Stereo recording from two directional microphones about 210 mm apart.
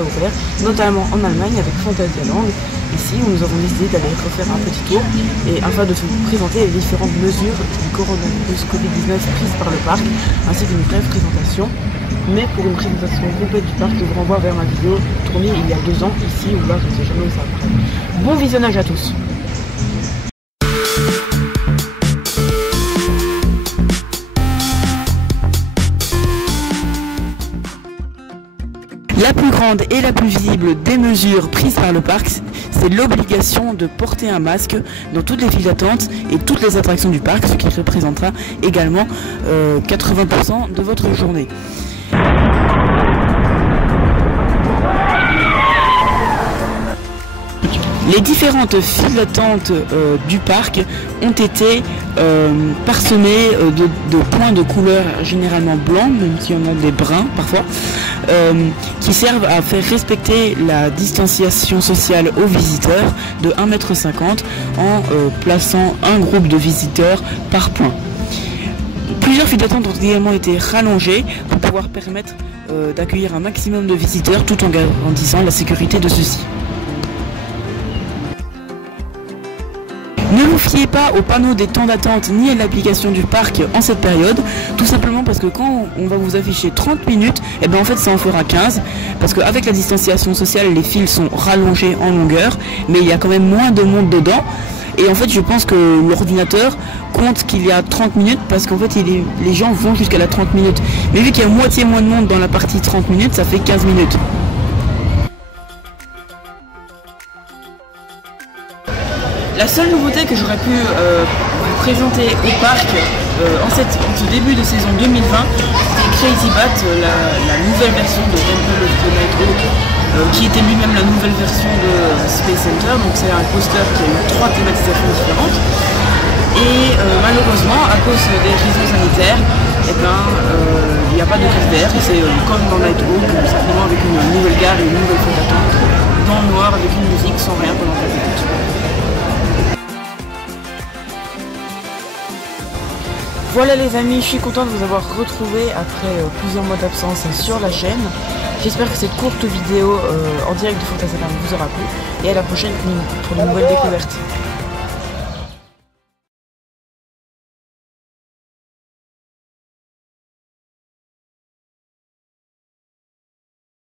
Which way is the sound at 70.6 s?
50° right (ahead or behind).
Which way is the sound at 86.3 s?
50° right (ahead or behind).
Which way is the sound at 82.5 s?
50° right (ahead or behind).